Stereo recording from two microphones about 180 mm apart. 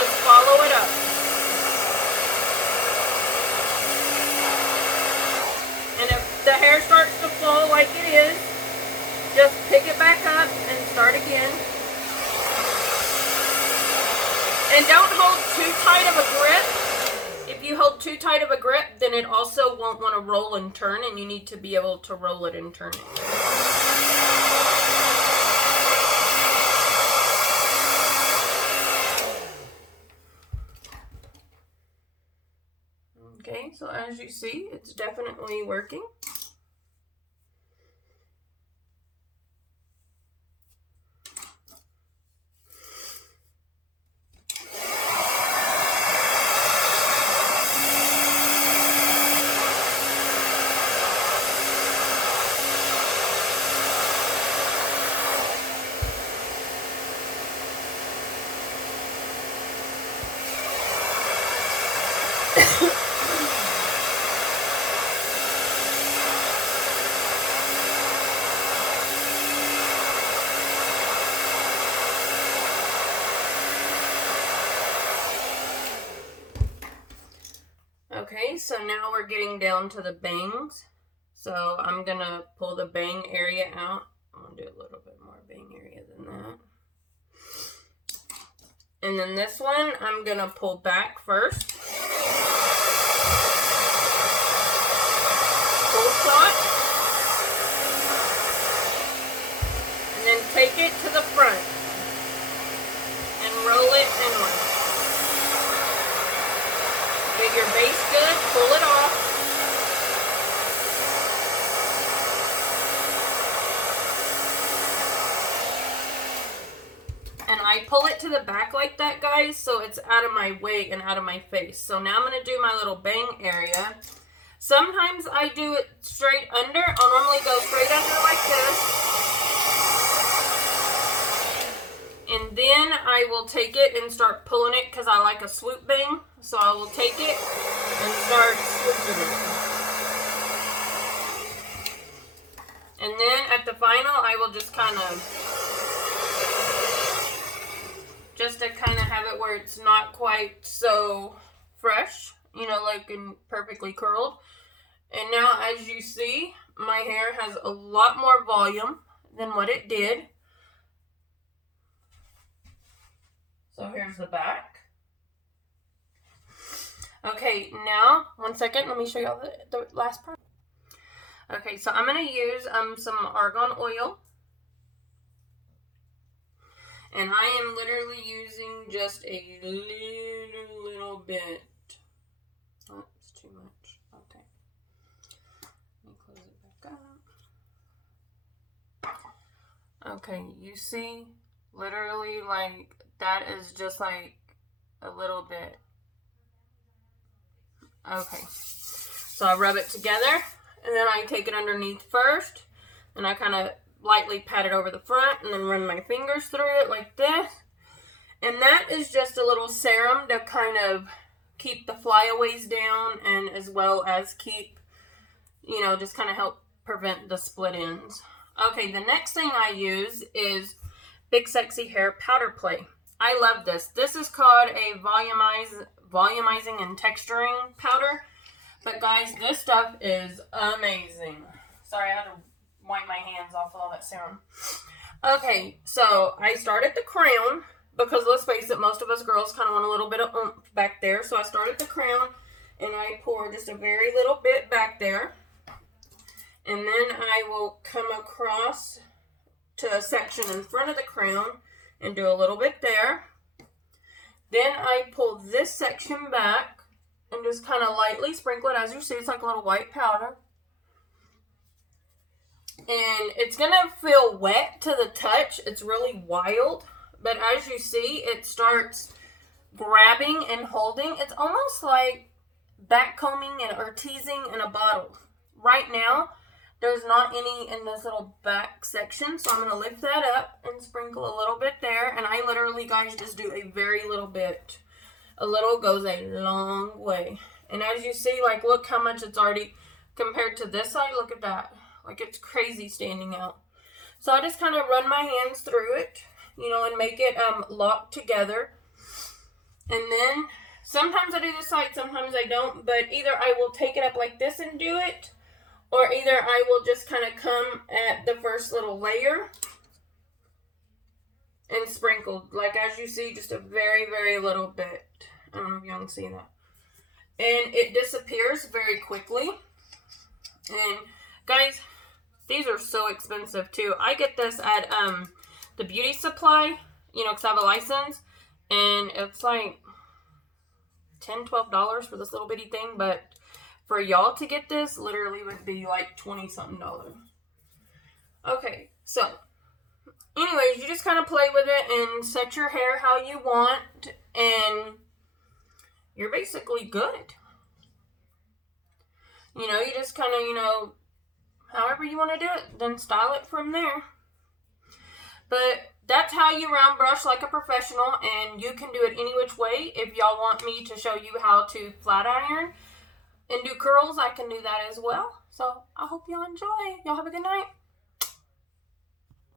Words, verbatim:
Follow it up. And if the hair starts to fall like it is, just pick it back up and start again. And don't hold too tight of a grip. If you hold too tight of a grip, then it also won't want to roll and turn, and you need to be able to roll it and turn it. Okay, so as you see, it's definitely working. Okay, so now we're getting down to the bangs. So I'm gonna pull the bang area out. I'm gonna do a little bit more bang area than that. And then this one, I'm gonna pull back first. Full shot. And then take it to the front. And roll it inward. Get your base good, pull it off. And I pull it to the back like that, guys, so it's out of my way and out of my face. So now I'm going to do my little bang area. Sometimes I do it straight under. I'll normally go straight under like this. And then I will take it and start pulling it because I like a swoop bang. So I will take it and start swooping it. And then at the final, I will just kind of, just to kind of have it where it's not quite so fresh, you know, like and perfectly curled. And now as you see, my hair has a lot more volume than what it did. So here's the back. Okay, now, one second, let me show you all the, the last part. Okay, so I'm going to use um, some argan oil. And I am literally using just a little, little bit. Oh, it's too much. Okay. Let me close it back up. Okay, you see, literally, like, that is just like a little bit. Okay, so I rub it together, and then I take it underneath first, and I kind of lightly pat it over the front, and then run my fingers through it like this. And that is just a little serum to kind of keep the flyaways down, and as well as keep, you know, just kind of help prevent the split ends. Okay, the next thing I use is Big Sexy Hair Powder Play. I love this. This is called a volumize, volumizing and texturing powder. But guys, this stuff is amazing. Sorry, I had to wipe my hands off all that serum. Okay, so I start at the crown, because let's face it, most of us girls kind of want a little bit of oomph back there. So I start at the crown, and I pour just a very little bit back there. And then I will come across to a section in front of the crown and do a little bit there. Then I pull this section back and just kind of lightly sprinkle it. As you see, it's like a little white powder. And it's going to feel wet to the touch. It's really wild. But as you see, it starts grabbing and holding. It's almost like backcombing and or teasing in a bottle. Right now, there's not any in this little back section. So I'm going to lift that up and sprinkle a little bit there. And I literally, guys, just do a very little bit. A little goes a long way. And as you see, like, look how much it's already compared to this side. Look at that. Like, it's crazy standing out. So I just kind of run my hands through it, you know, and make it um, locked together. And then sometimes I do this side, sometimes I don't. But either I will take it up like this and do it, or either I will just kind of come at the first little layer and sprinkle. Like, as you see, just a very, very little bit. I don't know if y'all can see that. And it disappears very quickly. And guys, these are so expensive too. I get this at um the beauty supply, you know, because I have a license. And it's like ten dollars, twelve dollars for this little bitty thing. But for y'all to get this, literally would be like twenty something dollars. Okay, so anyways, you just kind of play with it and set your hair how you want. And you're basically good. You know, you just kind of, you know, however you want to do it, then style it from there. But that's how you round brush like a professional, and you can do it any which way. If y'all want me to show you how to flat iron and do curls, I can do that as well. So I hope y'all enjoy. Y'all have a good night.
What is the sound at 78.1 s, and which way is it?
A woman's voice, 10° right (ahead or behind).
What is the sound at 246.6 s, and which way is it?
Speech, 10° right (ahead or behind).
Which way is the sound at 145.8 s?
10° right (ahead or behind).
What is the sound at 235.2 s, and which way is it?
Speech, 15° right (ahead or behind).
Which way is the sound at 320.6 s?
15° right (ahead or behind).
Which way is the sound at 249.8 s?
10° right (ahead or behind).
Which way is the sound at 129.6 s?
20° right (ahead or behind).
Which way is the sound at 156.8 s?
5° right (ahead or behind).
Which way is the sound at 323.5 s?
10° right (ahead or behind).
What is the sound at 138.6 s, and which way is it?
Hair dryer, 5° right (ahead or behind).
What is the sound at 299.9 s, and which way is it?
Speech, 15° right (ahead or behind).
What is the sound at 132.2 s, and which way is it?
Speech, 10° right (ahead or behind).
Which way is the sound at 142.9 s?
5° right (ahead or behind).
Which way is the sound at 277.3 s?
5° right (ahead or behind).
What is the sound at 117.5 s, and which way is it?
Speech, 20° right (ahead or behind).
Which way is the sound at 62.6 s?
10° right (ahead or behind).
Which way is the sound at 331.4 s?
5° right (ahead or behind).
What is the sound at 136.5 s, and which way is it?
Speech, 10° right (ahead or behind).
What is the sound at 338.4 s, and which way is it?
A woman's voice, 10° right (ahead or behind).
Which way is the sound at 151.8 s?
5° right (ahead or behind).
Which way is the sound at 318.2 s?
15° right (ahead or behind).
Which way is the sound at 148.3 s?
15° right (ahead or behind).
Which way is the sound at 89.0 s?
10° right (ahead or behind).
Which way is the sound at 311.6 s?
10° right (ahead or behind).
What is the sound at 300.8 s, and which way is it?
A woman's voice, 10° right (ahead or behind).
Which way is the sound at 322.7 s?
10° right (ahead or behind).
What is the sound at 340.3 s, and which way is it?
Speech, 5° right (ahead or behind).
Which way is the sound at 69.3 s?
Centre (ahead or behind).